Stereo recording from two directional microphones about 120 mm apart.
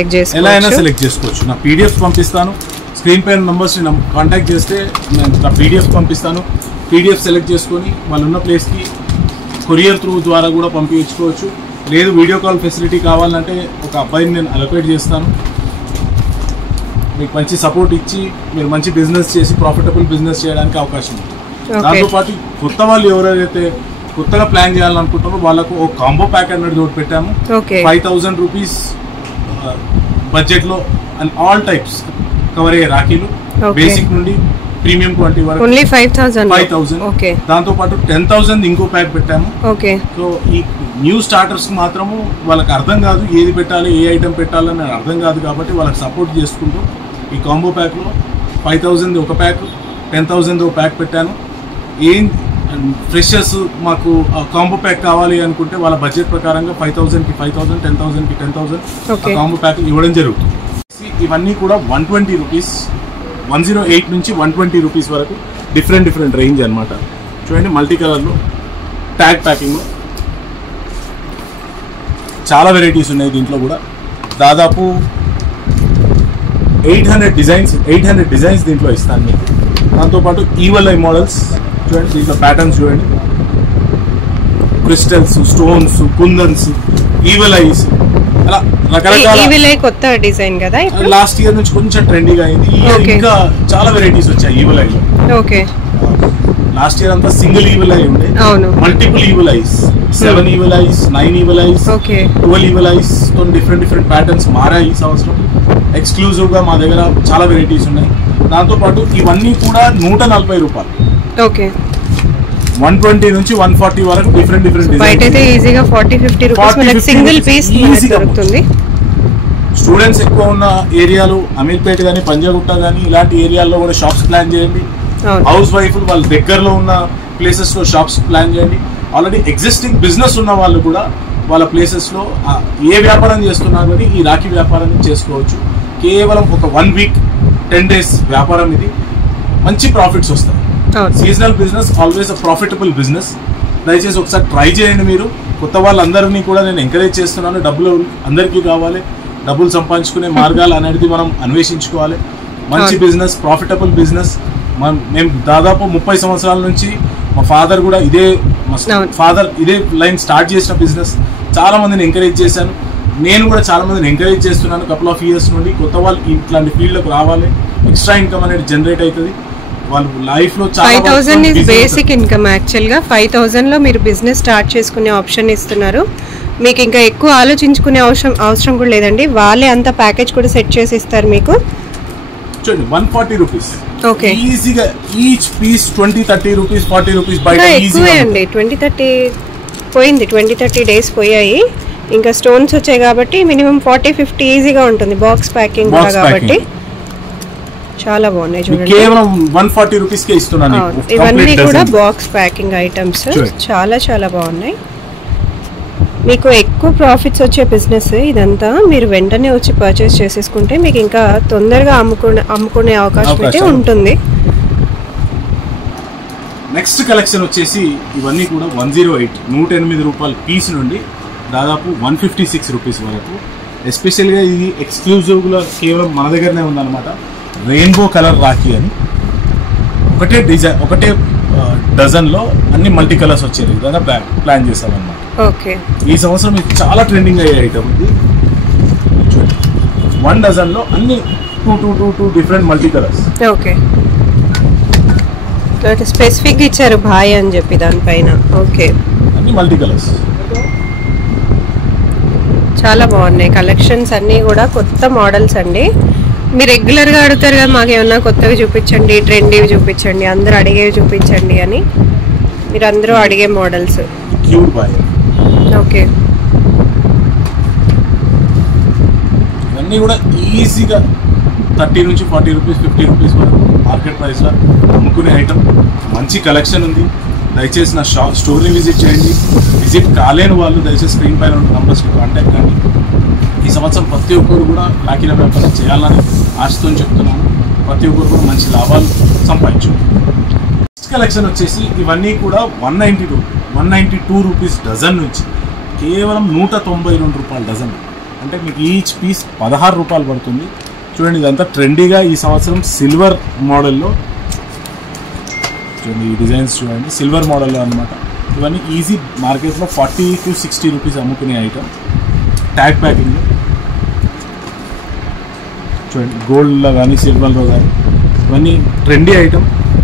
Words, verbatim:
ఎలా అయినా సెలెక్ట్ చేసుకోవచ్చు. నా పీడిఎఫ్ పంపిస్తాను, స్క్రీన్ పైన నంబర్స్ని కాంటాక్ట్ చేస్తే నేను నా పీడిఎఫ్ పంపిస్తాను. పీడిఎఫ్ సెలెక్ట్ చేసుకొని వాళ్ళు ఉన్న ప్లేస్కి కొరియర్ త్రూ ద్వారా కూడా పంపించుకోవచ్చు. లేదు వీడియో కాల్ ఫెసిలిటీ కావాలంటే ఒక అబ్బాయిని నేను అలొకేట్ చేస్తాను. మీకు మంచి సపోర్ట్ ఇచ్చి మీరు మంచి బిజినెస్ చేసి ప్రాఫిటబుల్ బిజినెస్ చేయడానికి అవకాశం ఉంది. దాంతోపాటు కొత్త వాళ్ళు ఎవరైతే కొత్తగా ప్లాన్ చేయాలనుకుంటారో వాళ్ళకు ఒక కాంబో ప్యాక్ అనేది ఒకటి పెట్టాము. ఫైవ్ థౌజండ్ రూపీస్ బడ్జెట్లో అండ్ ఆల్ టైప్స్ కవర్ అయ్యే రాఖీలు బేసిక్ నుండి ప్రీమియం క్వాలిటీ వరకు only five thousand five thousand దాంతో పాటు టెన్ థౌసండ్ ఇంకో ప్యాక్ పెట్టాము. సో ఈ న్యూ స్టార్టర్స్ మాత్రము వాళ్ళకి అర్థం కాదు ఏది పెట్టాలి ఏ ఐటమ్ పెట్టాలని అర్థం కాదు కాబట్టి వాళ్ళకి సపోర్ట్ చేసుకుంటూ ఈ కాంబో ప్యాక్లో ఫైవ్ థౌసండ్ ఒక ప్యాక్ టెన్ థౌసండ్ ఒక ప్యాక్ పెట్టాను. ఏం ఫ్రెషర్స్ మాకు కాంబో ప్యాక్ కావాలి అనుకుంటే వాళ్ళ బడ్జెట్ ప్రకారంగా five థౌసండ్కి five thousand ten థౌసండ్కి ten thousand combo pack ఇవ్వడం జరుగుతుంది. ఇవన్నీ కూడా one twenty rupees one zero eight నుంచి వన్ ట్వంటీ రూపీస్ వరకు డిఫరెంట్ డిఫరెంట్ రేంజ్ అనమాట. చూడండి మల్టీ కలర్లో ట్యాగ్ ప్యాకింగ్లో చాలా వెరైటీస్ ఉన్నాయి. దీంట్లో కూడా దాదాపు eight hundred designs eight hundred designs దీంట్లో ఇస్తాను మీకు. దాంతోపాటు ఈవల్ ఐ మోడల్స్ చూడండి, దీంట్లో ప్యాటర్న్స్ చూడండి, క్రిస్టల్స్, స్టోన్స్, కుందన్స్, ఈవల్ ఐస్, అలా రకరకాల కొత్త డిజైన్ కదా. లాస్ట్ ఇయర్ నుంచి కొంచెం ట్రెండింగ్ అయింది. ఈ ఇయర్ ఇంకా చాలా వెరైటీస్ వచ్చాయి ఈవల్ ఐలో. ఓకే లాస్ట్ ఇయర్ అంతా సింగిల్ ఈవల్ ఐ ఉండే, multiple evil ice, seven evil ice, nine evil ice, twelve evil ice తో డిఫరెంట్ డిఫరెంట్ ప్యాటర్న్స్ మారాయి ఈ సంవత్సరం. ఎక్స్క్లూజివ్ గా మా దగ్గర చాలా వెరైటీస్ ఉన్నాయి. దాంతో పాటు ఇవన్నీ కూడా నూట నలభై రూపాయలు. ఓకే వన్ ట్వంటీ నుంచి వన్ ఫార్టీ వరకు డిఫరెంట్ డిఫరెంట్ బయట అయితే ఈజీగా ఫార్టీ ఫిఫ్టీ రూపీస్ మనకి సింగిల్ పీస్ దొరుకుతుంది. స్టూడెంట్స్ ఎక్కువ ఉన్న ఏరియాలు అమీర్పేట కానీ పంజాగుట్ట కానీ ఇలాంటి ఏరియాల్లో కూడా షాప్స్ ప్లాన్ చేయండి. హౌస్ వైఫ్ వాళ్ళ దగ్గరలో ఉన్న ప్లేసెస్ లో షాప్స్ ప్లాన్ చేయండి. ఆల్రెడీ ఎగ్జిస్టింగ్ బిజినెస్ ఉన్న వాళ్ళు కూడా వాళ్ళ ప్లేసెస్ లో ఏ వ్యాపారం చేస్తున్నారు కానీ ఈ రాఖీ వ్యాపారాన్ని చేసుకోవచ్చు. కేవలం ఒక వన్ వీక్ టెన్ డేస్ వ్యాపారం, ఇది మంచి ప్రాఫిట్స్ వస్తాయి. Seasonal business always a profitable business. దయచేసి ఒకసారి ట్రై చేయండి. మీరు కొత్త వాళ్ళందరినీ కూడా నేను ఎంకరేజ్ చేస్తున్నాను. డబ్బులు అందరికీ కావాలి, డబ్బులు సంపాదించుకునే మార్గాలు అనేది మనం అన్వేషించుకోవాలి. మంచి బిజినెస్, ప్రాఫిటబుల్ బిజినెస్. మనం మేము దాదాపు ముప్పై సంవత్సరాల నుంచి మా ఫాదర్ కూడా ఇదే ఫాదర్ ఇదే లైన్ స్టార్ట్ చేసిన బిజినెస్. చాలా మందిని ఎంకరేజ్ చేశాను, నేను కూడా చాలా మందిని ఎంకరేజ్ చేస్తున్నాను కపుల్ ఆఫ్ ఇయర్స్ నుండి. కొత్త వాళ్ళు ఇట్లాంటి ఫీల్డ్లోకి రావాలి, ఎక్స్ట్రా ఇన్కమ్ అనేది జనరేట్ అవుతుంది వాళ్ళ లైఫ్ లో. Five thousand is basic income. Actual గా ఫైవ్ థౌసండ్ లో మీరు బిజినెస్ స్టార్ట్ చేసుకునే ఆప్షన్ ఇస్తున్నారు. మీకు ఇంకా ఎక్కువ ఆలోచించుకునే అవసరం అవసరం కూడా లేదండి, వాళ్ళే అంత ప్యాకేజ్ కూడా సెట్ చేసి ఇస్తారు మీకు. చూడండి వన్ ఫార్టీ రూపీస్. ఓకే, ఈజీగా each piece twenty thirty rupees forty rupees బయట ఈజీగా అండి. ట్వంటీ థర్టీ పోయింది, ట్వంటీ థర్టీ డేస్ పోయాయి, ఇంకా స్టోన్స్ వచ్చాయి కాబట్టి మినిమం ఫార్టీ ఫిఫ్టీ ఈజీగా ఉంటుంది. బాక్స్ ప్యాకింగ్ కూడా కాబట్టి చాలా బాగున్నాయి చూడండి. కేవలం వన్ ఫార్టీ రూపీస్ కే ఇస్తున్నాను. ఇవన్నీ కూడా బాక్స్ ప్యాకింగ్ ఐటమ్స్, చాలా చాలా బాగున్నాయి. మీకు ఎక్కువ ప్రాఫిట్స్ వచ్చే బిజినెస్ ఇదంతా. మీరు వెంటనే వచ్చి పర్చేస్ చేసేసుకుంటే మీకు ఇంకా తొందరగా అమ్ముకునే అమ్ముకునే అవకాశం అయితే ఉంటుంది. నెక్స్ట్ కలెక్షన్ వచ్చేసి ఇవన్నీ కూడా వన్ జీరో ఎయిట్ నూట ఎనిమిది రూపాయల పీస్ నుండి దాదాపు వన్ ఫిఫ్టీ సిక్స్ రూపీస్ వరకు. ఎస్పెషల్గా ఇది ఎక్స్క్లూజివ్గా కేవలం మన దగ్గరనే ఉందన్నమాట. రెయిన్బో కలర్ రాఖీ అని ఒకటే డిజైన్, ఒకటే డజన్లో అన్ని మల్టీ కలర్స్ వచ్చే విధంగా ప్లాన్ ప్లాన్ చేసామన్నమాట. ఓకే, ఈ సంవత్సరం ఇది చాలా ట్రెండింగ్ అయ్యే ఐటమ్ ఇది. చూడండి వన్ డజన్లో అన్ని two two two two different multi colours. Okay, specific ఇచ్చారు భాయ్ అని చెప్పి దానిపైన. ఓకే, అన్ని మల్టీ కలర్స్ చాలా బాగున్నాయి. కలెక్షన్స్ అన్నీ కూడా కొత్త మోడల్స్ అండి. మీరు రెగ్యులర్గా అడుగుతారు కదా మాకు ఏమన్నా కొత్తవి చూపించండి, ట్రెండీవి చూపించండి, అందరూ అడిగేవి చూపించండి అని. మీరు అందరూ అడిగే మోడల్స్. ఓకే, ఇవన్నీ కూడా ఈజీగా థర్టీ నుంచి ఫార్టీ రూపీస్ ఫిఫ్టీ రూపీస్ వరకు మార్కెట్ ప్రైస్లో అమ్ముకునే ఐటమ్. మంచి కలెక్షన్ ఉంది. దయచేసి నా షాప్ స్టోర్ని విజిట్ చేయండి. విజిట్ కాలేని వాళ్ళు దయచేసి స్క్రీన్ పైన ఉన్న నంబర్స్కి కాంటాక్ట్ కండి. ఈ సంవత్సరం ప్రతి ఒక్కరు కూడా రాఖీల వ్యాపారం చేయాలని ఆశతో చెప్తున్నాను. ప్రతి ఒక్కరు కూడా మంచి లాభాలు సంపాదించు. నెక్స్ట్ కలెక్షన్ వచ్చేసి ఇవన్నీ కూడా one ninety two one ninety two rupees dozen నుంచి కేవలం నూట తొంభై రెండు రూపాయల డజన్. అంటే మీకు ఈచ్ పీస్ పదహారు రూపాయలు పడుతుంది. చూడండి ఇదంతా ట్రెండీగా ఈ సంవత్సరం సిల్వర్ మోడల్లో చూడండి. ఈ డిజైన్స్ చూడండి సిల్వర్ మోడల్లో అనమాట. ఇవన్నీ ఈజీ మార్కెట్లో ఫార్టీ టు సిక్స్టీ రూపీస్ అమ్ముకునే ఐటమ్. ట్యాగ్ ప్యాకింగ్ చూడండి, గోల్డ్లో కానీ సిల్వర్లో కానీ ఇవన్నీ ట్రెండీ ఐటమ్.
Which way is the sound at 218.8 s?
10° left (ahead or behind).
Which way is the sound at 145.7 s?
5° left (ahead or behind).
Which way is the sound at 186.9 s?
5° left (ahead or behind).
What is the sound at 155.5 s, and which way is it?
A man's voice, 10° left (ahead or behind).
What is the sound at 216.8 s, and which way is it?
Speech, 15° left (ahead or behind).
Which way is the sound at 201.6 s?
Centre (ahead or behind).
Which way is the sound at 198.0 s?
5° left (ahead or behind).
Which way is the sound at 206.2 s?
5° left (ahead or behind).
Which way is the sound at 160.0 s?
10° left (ahead or behind).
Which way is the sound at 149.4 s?
10° left (ahead or behind).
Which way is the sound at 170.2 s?
10° left (ahead or behind).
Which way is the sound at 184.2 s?
5° left (ahead or behind).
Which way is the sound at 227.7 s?
30° left (ahead or behind).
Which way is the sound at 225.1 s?
60° left (ahead or behind).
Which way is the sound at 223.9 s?
30° left (ahead or behind).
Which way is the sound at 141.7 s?
10° left (ahead or behind).